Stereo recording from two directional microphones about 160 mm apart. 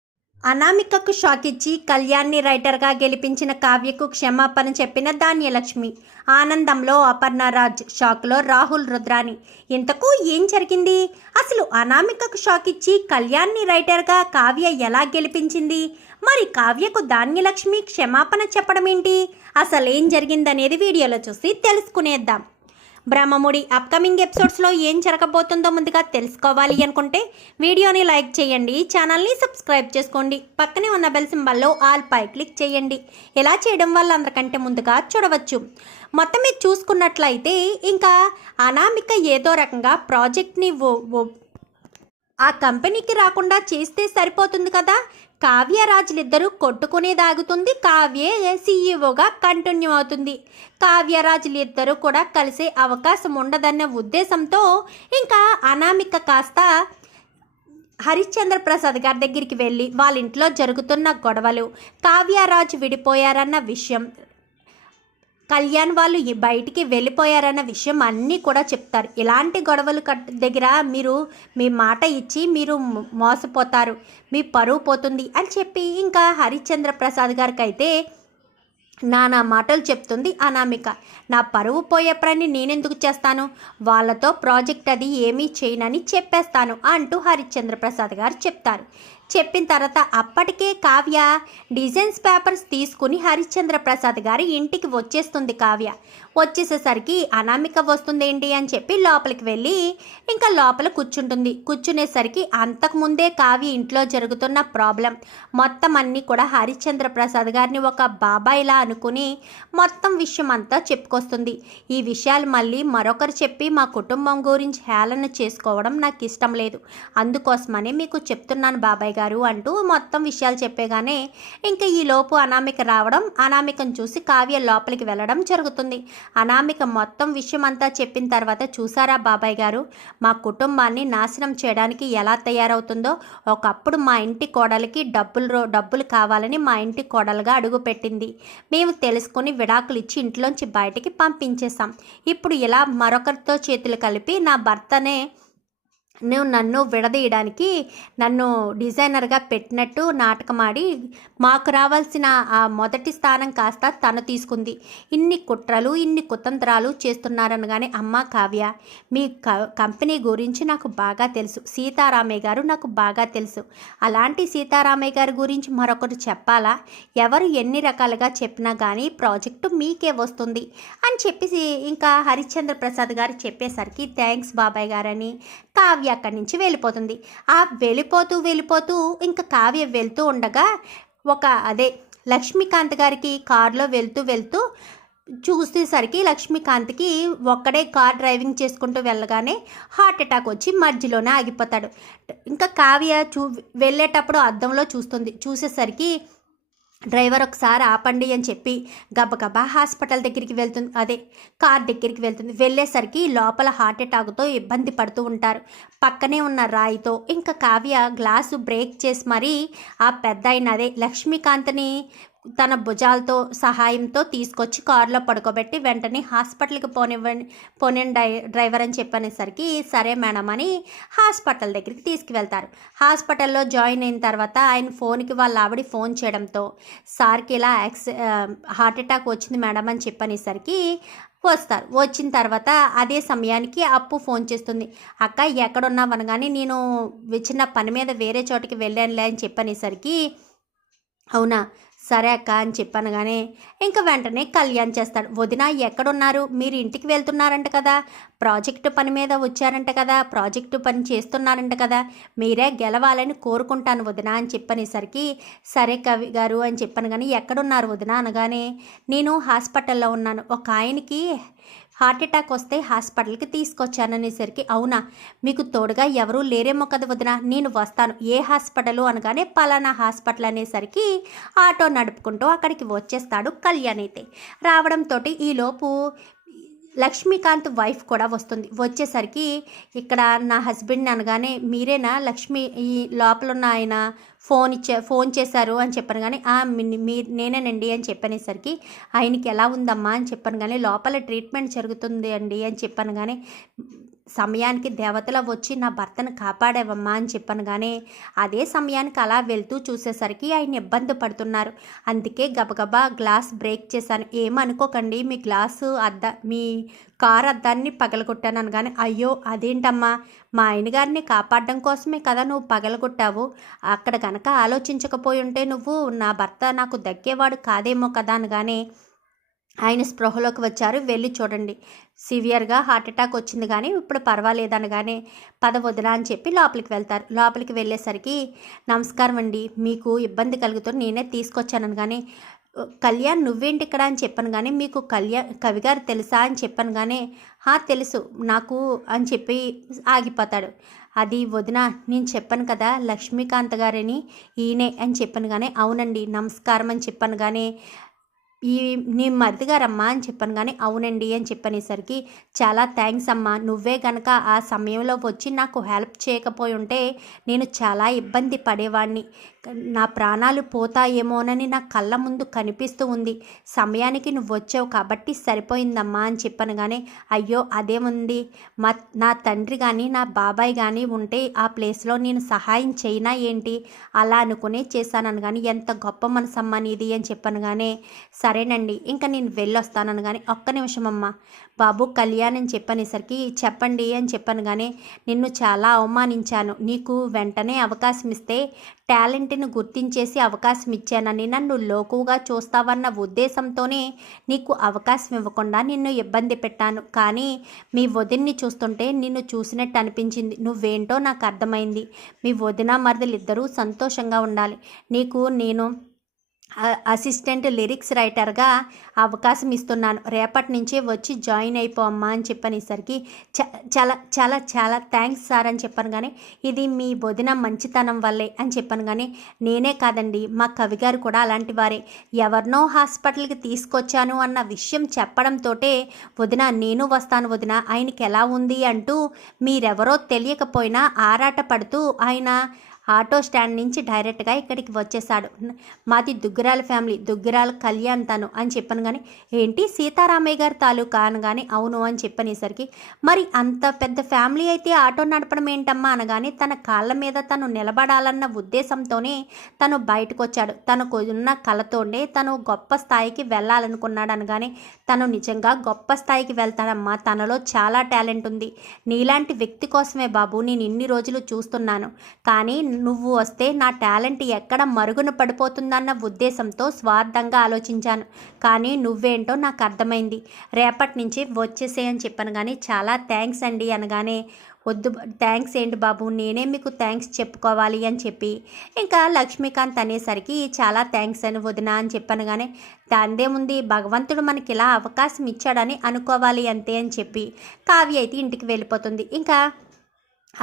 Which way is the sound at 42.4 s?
20° right (ahead or behind).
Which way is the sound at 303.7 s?
25° right (ahead or behind).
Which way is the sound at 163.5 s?
30° right (ahead or behind).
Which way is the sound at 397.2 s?
25° right (ahead or behind).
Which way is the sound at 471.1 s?
5° right (ahead or behind).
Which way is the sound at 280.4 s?
20° right (ahead or behind).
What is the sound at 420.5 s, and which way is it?
A woman's voice, 25° right (ahead or behind).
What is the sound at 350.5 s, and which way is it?
A woman's voice, 25° right (ahead or behind).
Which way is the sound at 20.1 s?
40° right (ahead or behind).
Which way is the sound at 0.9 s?
40° right (ahead or behind).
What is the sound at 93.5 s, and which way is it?
Speech, 25° right (ahead or behind).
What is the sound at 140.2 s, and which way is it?
A woman's voice, 30° right (ahead or behind).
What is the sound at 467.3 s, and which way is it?
A woman's voice, 20° right (ahead or behind).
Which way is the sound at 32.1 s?
15° right (ahead or behind).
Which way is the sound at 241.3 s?
35° right (ahead or behind).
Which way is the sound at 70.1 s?
20° right (ahead or behind).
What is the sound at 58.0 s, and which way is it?
A woman's voice, 20° right (ahead or behind).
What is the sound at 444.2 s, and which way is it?
A woman's voice, 25° right (ahead or behind).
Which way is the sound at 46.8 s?
35° right (ahead or behind).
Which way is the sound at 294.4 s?
20° right (ahead or behind).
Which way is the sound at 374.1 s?
25° right (ahead or behind).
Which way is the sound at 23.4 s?
40° right (ahead or behind).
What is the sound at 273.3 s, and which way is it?
A woman's voice, 15° right (ahead or behind).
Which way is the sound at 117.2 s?
30° right (ahead or behind).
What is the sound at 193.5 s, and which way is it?
A woman's voice, 20° right (ahead or behind).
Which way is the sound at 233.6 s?
25° right (ahead or behind).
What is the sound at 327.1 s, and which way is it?
A woman's voice, 25° right (ahead or behind).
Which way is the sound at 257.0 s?
25° right (ahead or behind).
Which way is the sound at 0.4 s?
20° right (ahead or behind).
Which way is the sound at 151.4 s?
40° right (ahead or behind).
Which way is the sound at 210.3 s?
30° right (ahead or behind).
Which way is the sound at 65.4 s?
30° right (ahead or behind).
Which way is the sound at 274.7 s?
15° right (ahead or behind).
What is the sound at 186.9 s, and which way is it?
A woman's voice, 25° right (ahead or behind).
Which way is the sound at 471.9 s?
Centre (ahead or behind).